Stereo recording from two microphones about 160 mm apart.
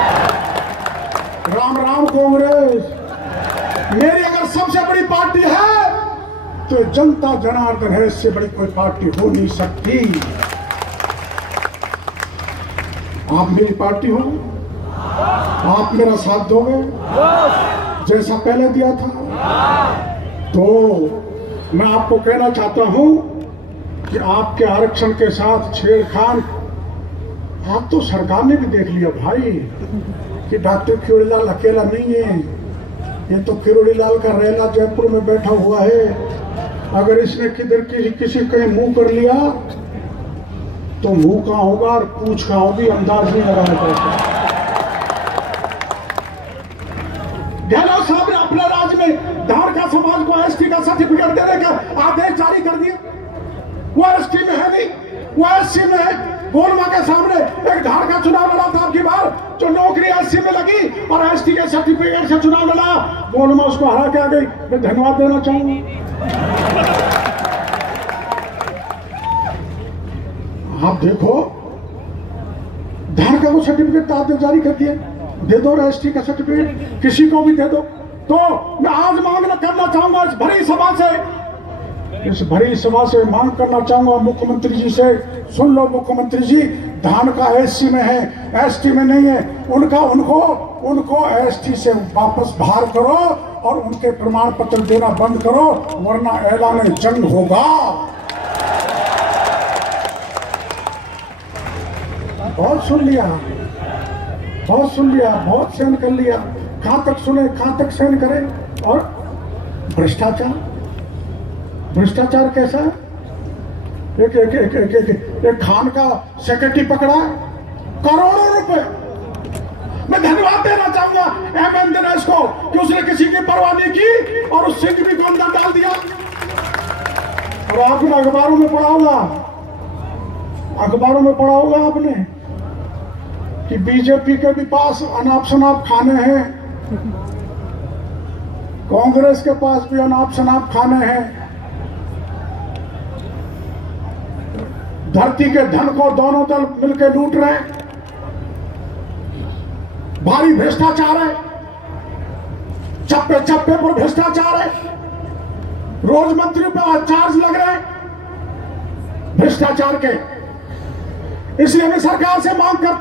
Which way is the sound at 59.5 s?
55° left (ahead or behind).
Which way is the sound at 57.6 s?
55° left (ahead or behind).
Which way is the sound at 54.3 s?
55° left (ahead or behind).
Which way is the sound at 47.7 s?
60° left (ahead or behind).